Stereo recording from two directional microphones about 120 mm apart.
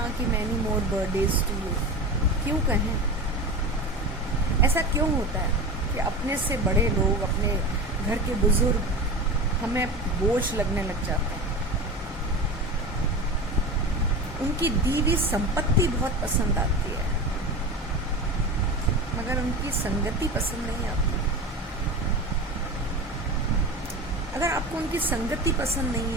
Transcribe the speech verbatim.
कि many more birthdays to you, क्यों कहें? ऐसा क्यों होता है कि अपने से बड़े लोग, अपने घर के बुजुर्ग हमें बोझ लगने लग जाते हैं? उनकी दी हुई संपत्ति बहुत पसंद आती है मगर उनकी संगति पसंद नहीं आती। अगर आपको उनकी संगति पसंद नहीं है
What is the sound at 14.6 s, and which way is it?
Speech, 20° right (ahead or behind).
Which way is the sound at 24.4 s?
25° right (ahead or behind).